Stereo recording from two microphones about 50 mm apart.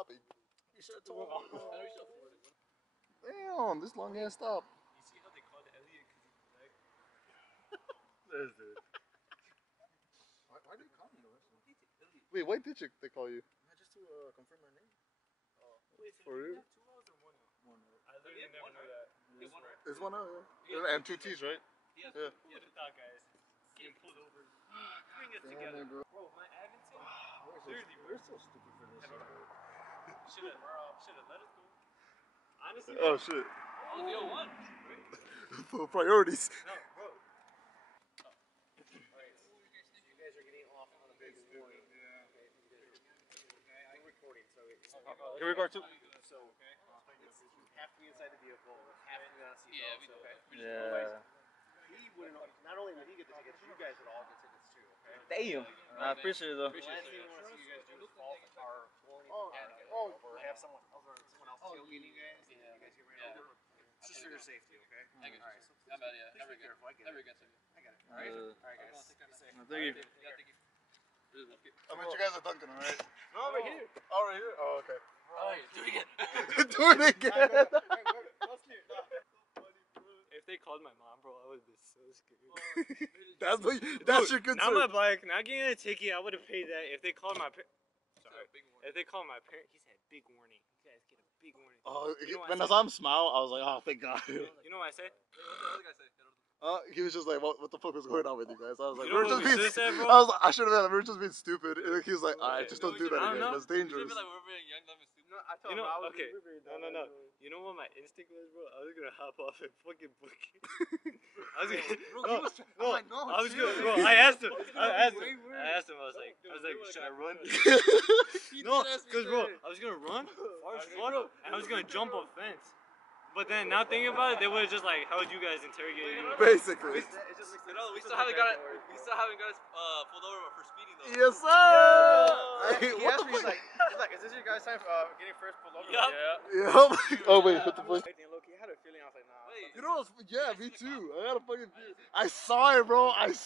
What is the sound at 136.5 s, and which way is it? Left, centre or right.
Speech, centre.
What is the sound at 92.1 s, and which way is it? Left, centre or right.
Speech, centre.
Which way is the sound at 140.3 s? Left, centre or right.
Centre.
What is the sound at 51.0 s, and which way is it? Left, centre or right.
A man's voice, centre.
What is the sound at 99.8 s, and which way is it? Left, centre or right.
Speech, centre.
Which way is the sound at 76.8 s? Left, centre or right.
Centre.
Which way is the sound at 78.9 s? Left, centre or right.
Centre.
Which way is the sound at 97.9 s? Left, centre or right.
Left.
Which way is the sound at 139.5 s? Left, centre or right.
Centre.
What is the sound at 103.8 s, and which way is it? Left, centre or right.
A man's voice, centre.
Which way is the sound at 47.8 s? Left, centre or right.
Centre.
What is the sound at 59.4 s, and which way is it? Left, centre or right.
A man's voice, centre.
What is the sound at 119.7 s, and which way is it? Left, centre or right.
Speech, centre.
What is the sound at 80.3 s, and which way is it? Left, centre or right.
Speech, centre.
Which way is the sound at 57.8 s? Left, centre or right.
Centre.